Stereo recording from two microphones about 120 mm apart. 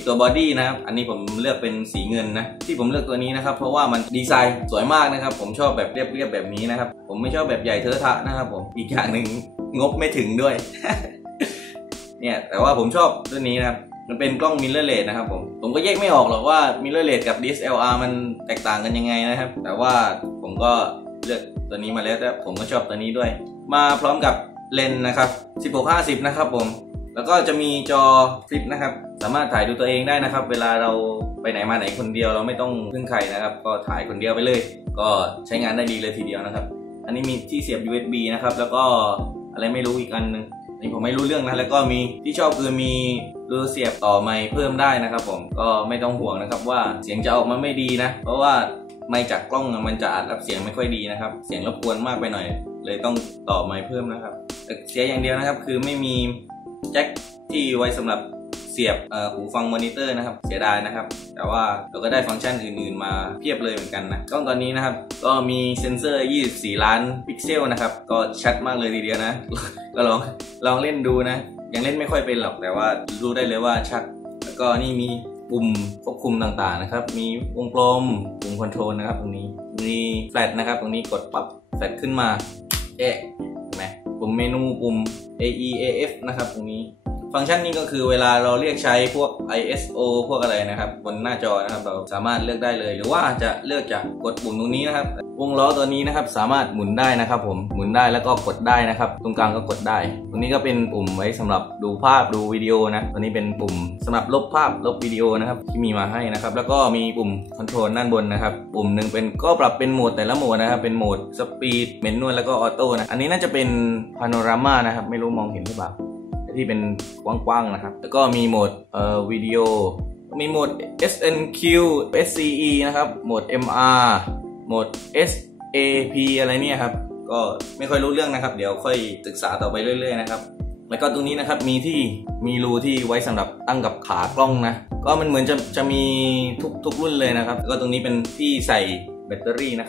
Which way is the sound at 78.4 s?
Centre (ahead or behind).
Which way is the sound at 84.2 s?
15° right (ahead or behind).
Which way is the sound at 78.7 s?
20° right (ahead or behind).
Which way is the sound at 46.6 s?
Centre (ahead or behind).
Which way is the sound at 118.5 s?
15° right (ahead or behind).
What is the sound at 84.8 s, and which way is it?
A man's voice, 5° right (ahead or behind).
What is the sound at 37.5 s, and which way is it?
Speech, 10° right (ahead or behind).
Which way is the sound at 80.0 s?
15° right (ahead or behind).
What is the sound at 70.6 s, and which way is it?
A man's voice, 5° right (ahead or behind).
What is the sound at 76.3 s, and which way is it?
Speech, 15° right (ahead or behind).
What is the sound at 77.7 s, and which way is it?
Speech, 15° right (ahead or behind).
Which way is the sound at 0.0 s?
5° right (ahead or behind).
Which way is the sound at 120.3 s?
10° right (ahead or behind).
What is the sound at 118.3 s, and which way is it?
Speech, centre (ahead or behind).